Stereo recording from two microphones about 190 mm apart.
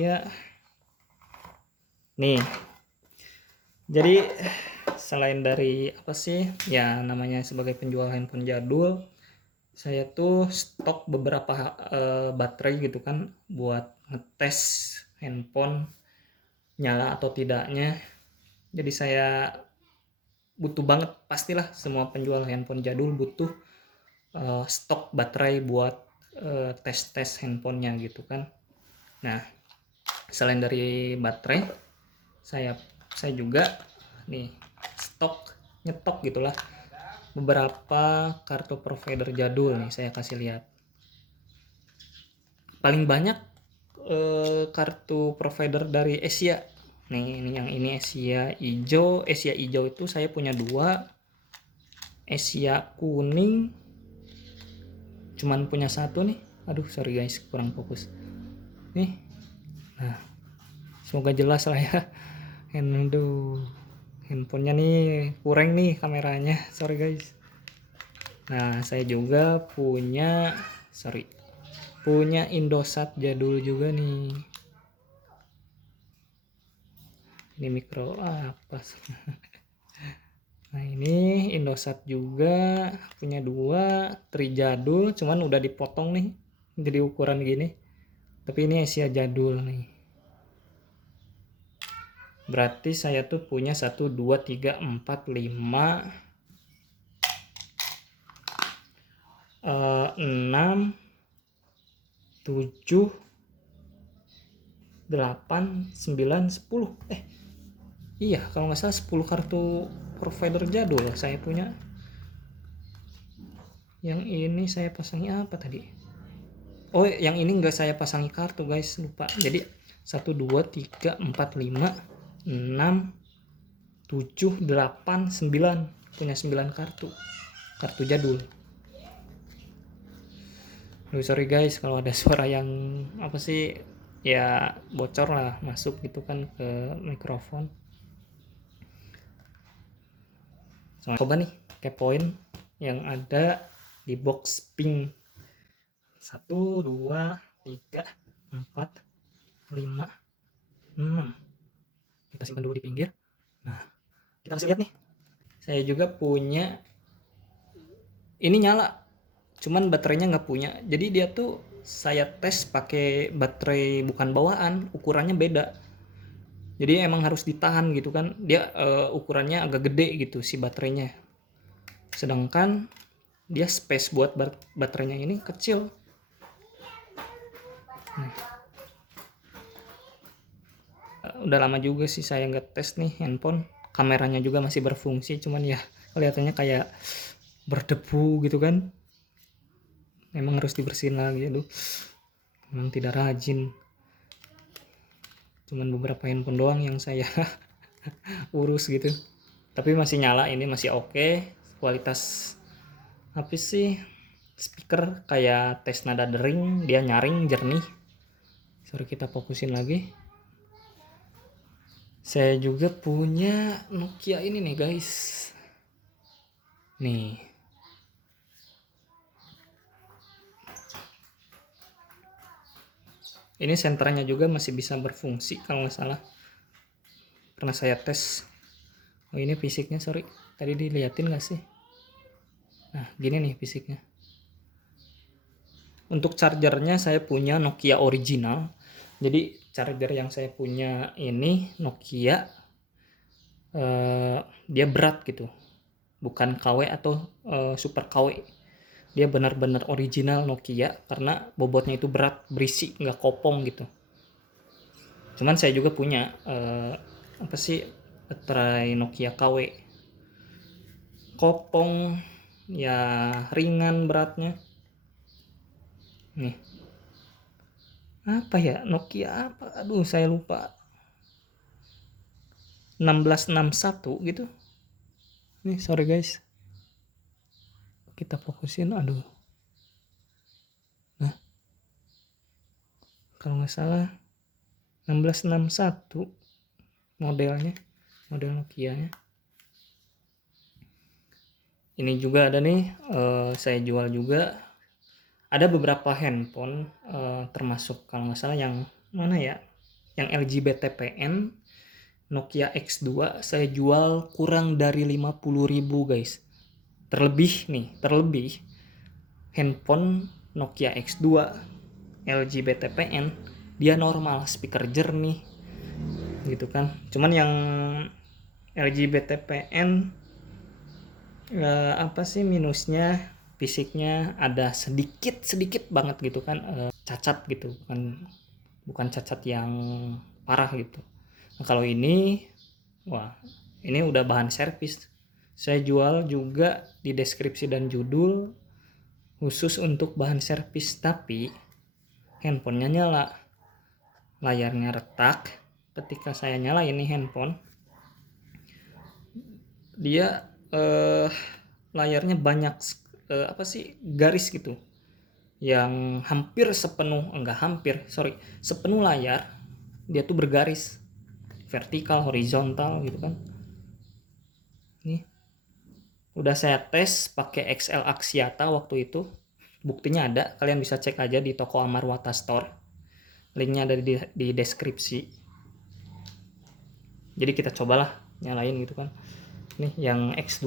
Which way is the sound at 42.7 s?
50° left (ahead or behind).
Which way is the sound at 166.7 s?
50° left (ahead or behind).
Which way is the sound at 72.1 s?
50° left (ahead or behind).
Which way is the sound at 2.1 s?
40° left (ahead or behind).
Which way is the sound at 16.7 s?
50° left (ahead or behind).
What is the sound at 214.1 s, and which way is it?
Speech, 45° left (ahead or behind).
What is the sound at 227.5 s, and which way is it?
Speech, 50° left (ahead or behind).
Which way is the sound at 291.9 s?
45° left (ahead or behind).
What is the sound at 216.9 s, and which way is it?
Speech, 45° left (ahead or behind).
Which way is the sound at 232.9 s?
50° left (ahead or behind).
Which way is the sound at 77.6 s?
55° left (ahead or behind).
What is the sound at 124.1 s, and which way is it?
Speech, 45° left (ahead or behind).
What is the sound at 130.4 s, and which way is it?
Speech, 50° left (ahead or behind).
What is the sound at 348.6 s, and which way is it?
Whispering, 45° left (ahead or behind).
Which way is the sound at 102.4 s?
40° left (ahead or behind).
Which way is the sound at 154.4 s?
40° left (ahead or behind).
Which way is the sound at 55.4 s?
45° left (ahead or behind).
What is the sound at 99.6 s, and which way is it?
Speech, 45° left (ahead or behind).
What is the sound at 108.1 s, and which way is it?
Speech, 50° left (ahead or behind).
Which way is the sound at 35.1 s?
55° left (ahead or behind).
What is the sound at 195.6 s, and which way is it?
Speech, 50° left (ahead or behind).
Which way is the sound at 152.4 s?
45° left (ahead or behind).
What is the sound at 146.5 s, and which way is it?
Speech, 45° left (ahead or behind).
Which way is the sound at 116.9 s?
50° left (ahead or behind).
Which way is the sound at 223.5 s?
50° left (ahead or behind).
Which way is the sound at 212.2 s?
45° left (ahead or behind).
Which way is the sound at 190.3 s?
55° left (ahead or behind).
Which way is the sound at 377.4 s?
40° left (ahead or behind).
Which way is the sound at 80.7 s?
55° left (ahead or behind).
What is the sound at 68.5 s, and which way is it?
Speech, 55° left (ahead or behind).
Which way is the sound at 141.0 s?
45° left (ahead or behind).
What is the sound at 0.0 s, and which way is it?
Speech, 50° left (ahead or behind).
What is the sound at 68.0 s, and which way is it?
Crumpling, 20° left (ahead or behind).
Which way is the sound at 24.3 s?
55° left (ahead or behind).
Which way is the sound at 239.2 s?
30° left (ahead or behind).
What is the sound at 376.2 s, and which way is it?
Dog, 25° left (ahead or behind).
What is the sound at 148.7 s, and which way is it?
Speech, 40° left (ahead or behind).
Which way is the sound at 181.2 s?
55° left (ahead or behind).